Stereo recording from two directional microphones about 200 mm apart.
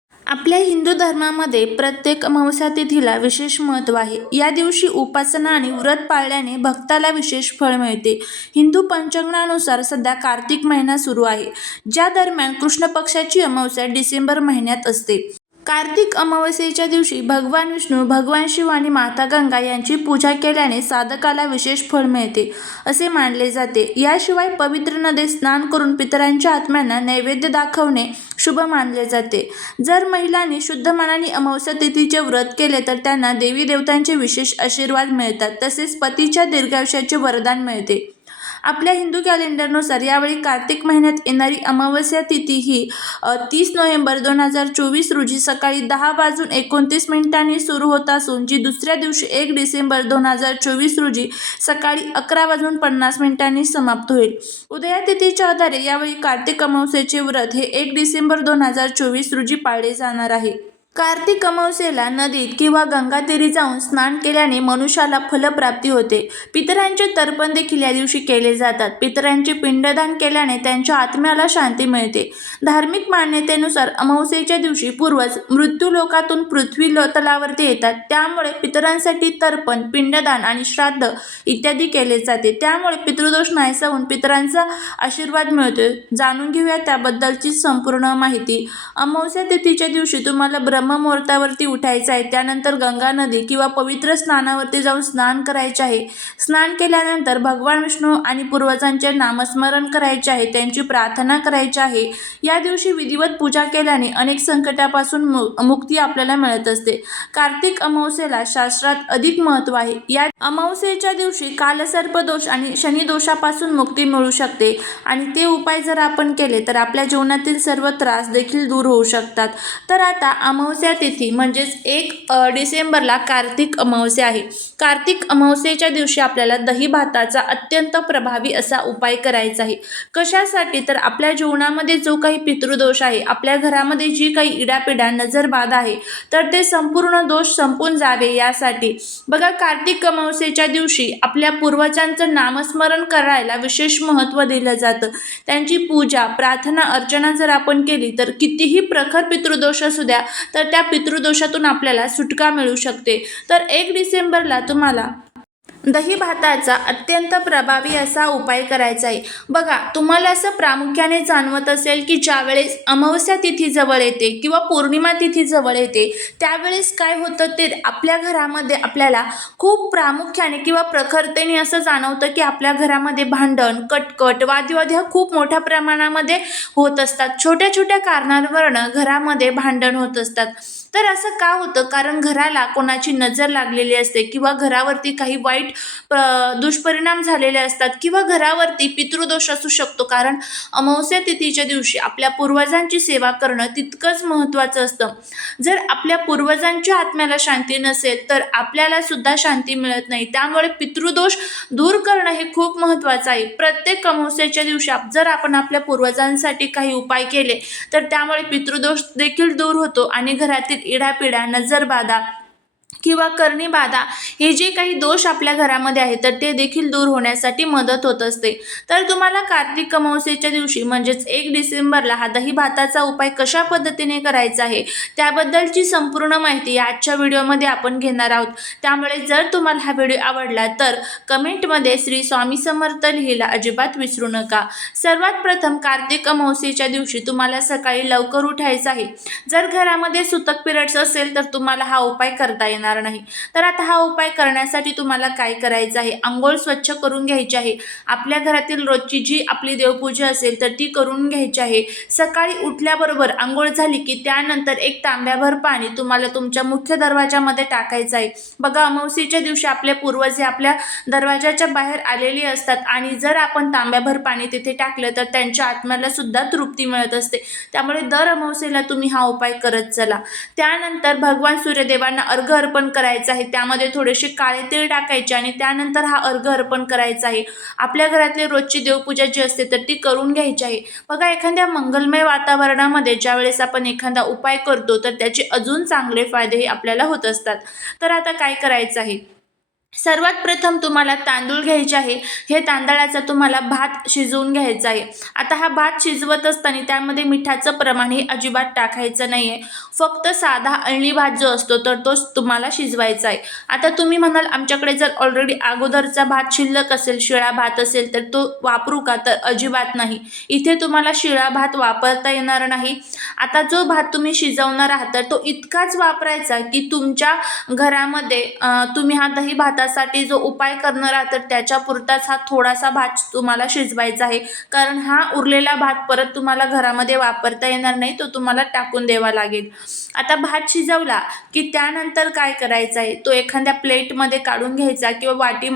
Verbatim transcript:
आपल्या हिंदू धर्मामध्ये प्रत्येक अमावस्या तिथीला विशेष महत्त्व आहे. या दिवशी उपासना आणि व्रत पाळल्याने भक्ताला विशेष फळ मिळते. हिंदू पंचांगानुसार सध्या कार्तिक महिना सुरू आहे, ज्या दरम्यान कृष्ण पक्षाची अमावस्या डिसेंबर महिन्यात असते. कार्तिक अमावस्येच्या दिवशी भगवान विष्णू, भगवान शिव आणि माता गंगा यांची पूजा केल्याने साधकाला विशेष फळ मिळते असे मानले जाते. याशिवाय पवित्र नदीत स्नान करून पितरांच्या आत्म्यांना नैवेद्य दाखवणे शुभ मानले जाते. जर महिलांनी शुद्ध मनाने अमावस्या तिथीचे व्रत केले तर त्यांना देवी देवतांचे विशेष आशीर्वाद मिळतात, तसेच पतीच्या दीर्घायुष्याचे वरदान मिळते. आपल्या हिंदू कॅलेंडरनुसार यावेळी कार्तिक महिन्यात येणारी अमावस्या तिथी ही तीस नोव्हेंबर दोन हजार चोवीस रोजी सकाळी दहा वाजून एकोणतीस मिनिटांनी सुरू होत असून जी दुसऱ्या दिवशी एक डिसेंबर दोन हजार चोवीस रोजी सकाळी अकरा वाजून पन्नास मिनिटांनी समाप्त होईल. उदया तिथीच्या आधारे यावेळी कार्तिक अमावस्येचे व्रत हे एक डिसेंबर दोन हजार चोवीस रोजी पाळले जाणार आहे. कार्तिक अमावस्येला नदीत किंवा गंगातीरी जाऊन स्नान केल्याने मनुष्याला फलप्राप्ती होते. पितरांचे तर्पण देखील या दिवशी केले जातात. पितरांचे पिंडदान केल्याने त्यांच्या आत्म्याला शांती मिळते. धार्मिक मान्यतेनुसार अमावस्येच्या दिवशी पूर्वज मृत्यू लोकातून पृथ्वी तलावरती येतात, त्यामुळे पितरांसाठी तर्पण, पिंडदान आणि श्राद्ध इत्यादी केले जाते. त्यामुळे पितृदोष नाहीसा होऊन पितरांचा आशीर्वाद मिळतो. जाणून घेऊया त्याबद्दलची संपूर्ण माहिती. अमावस्या तिथीच्या दिवशी तुम्हाला ब्रह्ममुहूर्तावरती उठायचं आहे. त्यानंतर गंगा नदी किंवा पवित्र स्नानावरती जाऊन स्नान करायचे आहे. स्नान केल्यानंतर भगवान विष्णू आणि पूर्वजांचे नामस्मरण करायचे आहे, त्यांची प्रार्थना करायची आहे. या दिवशी विधिवत पूजा केल्याने अनेक संकटापासून मु मुक्ती आपल्याला मिळत असते. कार्तिक अमावस्येला शास्त्रात अधिक महत्त्व आहे. या अमावस्येच्या दिवशी कालसर्पदोष आणि शनिदोषापासून मुक्ती मिळू शकते आणि ते उपाय जर आपण केले तर आपल्या जीवनातील सर्व त्रास देखील दूर होऊ शकतात. तर आता अमावस्या तिथी म्हणजेच एक डिसेंबरला कार्तिक अमावस्या आहे. कार्तिक अमावस्येच्या दिवशी आपल्याला दही भाताचा अत्यंत प्रभावी असा उपाय करायचा आहे. कशासाठी तर आपल्या जीवनामध्ये जो काही पितृदोष आहे, आपल्या घरामध्ये जी काही इडापिडा नजरबाधा आहे तर ते संपूर्ण दोष संपून जावे यासाठी. बघा, कार्तिक अमावस्येच्या दिवशी आपल्या पूर्वजांचं नामस्मरण करायला विशेष महत्त्व दिलं जातं. त्यांची पूजा, प्रार्थना, अर्चना जर आपण केली तर कितीही प्रखर पितृदोष असू द्या तर त्या पितृदोषातून आपल्याला सुटका मिळू शकते. तर एक डिसेंबरला तुम्हाला दही भाताचा अत्यंत प्रभावी असा उपाय करायचा आहे. बघा, तुम्हाला असं प्रामुख्याने जाणवत असेल की ज्यावेळेस अमावस्या तिथी जवळ येते किंवा पौर्णिमा तिथी जवळ येते त्यावेळेस काय होतं ते आपल्या घरामध्ये आपल्याला खूप प्रामुख्याने किंवा प्रखरतेने असं जाणवतं की आपल्या घरामध्ये भांडण, कटकट, वादविवाद ह्या खूप मोठ्या प्रमाणामध्ये होत असतात. छोट्या छोट्या कारणांवरनं घरामध्ये भांडण होत असतात. तर असं का होतं? कारण घराला कोणाची नजर लागलेली असते किंवा घरावरती काही वाईट दुष्परिणाम झालेले असतात किंवा घरावरती पितृदोष असू शकतो. कारण अमावस्या तिथीच्या दिवशी आपल्या पूर्वजांची सेवा करणं तितकंच महत्त्वाचं असतं. जर आपल्या पूर्वजांच्या आत्म्याला शांती नसेल तर आपल्याला सुद्धा शांती मिळत नाही. त्यामुळे पितृदोष दूर करणं हे खूप महत्त्वाचं आहे. प्रत्येक अमावस्येच्या दिवशी जर आपण आपल्या पूर्वजांसाठी काही उपाय केले तर त्यामुळे पितृदोष देखील दूर होतो आणि घरातील इडापिडा, नजरबाधा किंवा कर्णीबाधा हे जे काही दोष आपल्या घरामध्ये आहेत तर ते देखील दूर होण्यासाठी मदत होत असते. तर तुम्हाला कार्तिक अमावस्येच्या दिवशी म्हणजेच एक डिसेंबरला हा दही भाताचा उपाय कशा पद्धतीने करायचा आहे त्याबद्दलची संपूर्ण माहिती आजच्या व्हिडिओमध्ये आपण घेणार आहोत. त्यामुळे जर तुम्हाला हा व्हिडिओ आवडला तर कमेंटमध्ये श्री स्वामी समर्थ लिहायला अजिबात विसरू नका. सर्वात प्रथम कार्तिक अमावस्येच्या दिवशी तुम्हाला सकाळी लवकर उठायचं आहे. जर घरामध्ये सुतक पिरियड्स असेल तर तुम्हाला हा उपाय करता येणार नाही. तर आता हा उपाय करण्यासाठी तुम्हाला काय करायचं आहे? अंघोळ स्वच्छ करून घ्यायची आहे. आपल्या घरातील रोजची जी आपली देवपूजा असेल तर ती करून घ्यायची आहे. सकाळी उठल्याबरोबर अंघोळ झाली की त्यानंतर एक तांब्याभर पाणी तुम्हाला तुमच्या मुख्य दरवाजामध्ये टाकायचं आहे. बघा, अमावस्येच्या दिवशी आपले पूर्वज आपल्या दरवाजाच्या बाहेर आलेले असतात आणि जर आपण तांब्याभर पाणी तिथे टाकलं तर त्यांच्या आत्म्याला सुद्धा तृप्ती मिळत असते. त्यामुळे दर अमावस्येला तुम्ही हा उपाय करत चला. त्यानंतर भगवान सूर्यदेवांना अर्घ अर्पण करायचं आहे. त्यामध्ये थोडेसे काळे तीळ टाकायचे आणि त्यानंतर हा अर्घ अर्पण करायचा आहे. आपल्या घरातली रोजची देवपूजा जी असते तर ती करून घ्यायची आहे. बघा, एखाद्या मंगलमय वातावरणामध्ये ज्यावेळेस आपण एखादा उपाय करतो तर त्याचे अजून चांगले फायदे हे आपल्याला होत असतात. तर आता काय करायचं आहे? सर्वात प्रथम तुम्हाला तांदूळ घ्यायचे आहे. हे तांदळाचा तुम्हाला भात शिजवून घ्यायचा आहे. आता हा भात शिजवत असताना त्यामध्ये मिठाचं प्रमाण हे अजिबात टाकायचं नाही आहे. फक्त साधा अळणी भात जो असतो तर तोच तुम्हाला शिजवायचा आहे. आता तुम्ही म्हणाल आमच्याकडे जर ऑलरेडी अगोदरचा भात शिल्लक असेल, शिळा भात असेल तर तो वापरू का? तर अजिबात नाही. इथे तुम्हाला शिळा भात वापरता येणार नाही. आता जो भात तुम्ही शिजवणार आहात तर तो इतकाच वापरायचा की तुमच्या घरामध्ये तुम्ही हा दही भात साठी जो उपाय करणार आहात तर त्याच्या पुरताच हा थोडासा भात तुम्हाला शिजवायचा आहे. कारण हा उरलेला भात परत तुम्हाला घरामध्ये वापरता येणार नाही, तो तुम्हाला टाकून द्यावा लागेल. आता भात शिजवला की त्यानंतर काय करायचं आहे? तो एखाद्या प्लेटमध्ये काढून घ्यायचा किंवा वाटी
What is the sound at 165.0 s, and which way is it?
A woman's voice, 10° left (ahead or behind).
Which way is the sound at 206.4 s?
5° left (ahead or behind).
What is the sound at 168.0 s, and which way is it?
A woman's voice, 15° left (ahead or behind).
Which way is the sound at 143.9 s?
5° left (ahead or behind).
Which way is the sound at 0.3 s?
15° left (ahead or behind).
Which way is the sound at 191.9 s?
5° left (ahead or behind).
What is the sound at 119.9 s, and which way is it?
A woman's voice, 15° left (ahead or behind).